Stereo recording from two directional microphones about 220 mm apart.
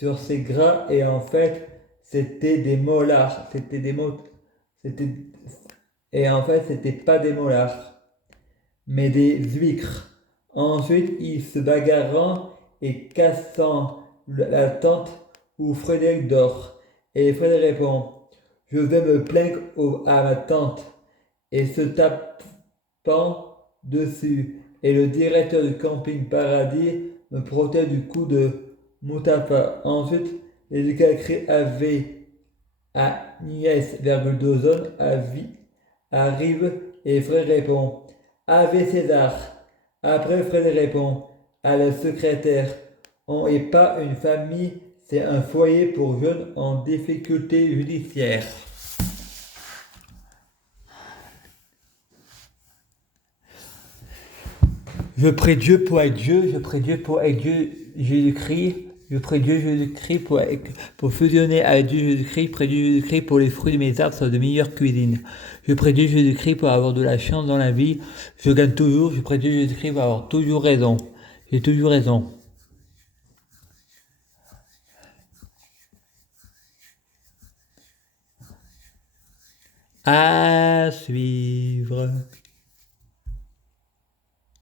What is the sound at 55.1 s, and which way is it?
Speech, 30° left (ahead or behind).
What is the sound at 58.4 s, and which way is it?
Speech, 15° left (ahead or behind).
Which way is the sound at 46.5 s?
45° left (ahead or behind).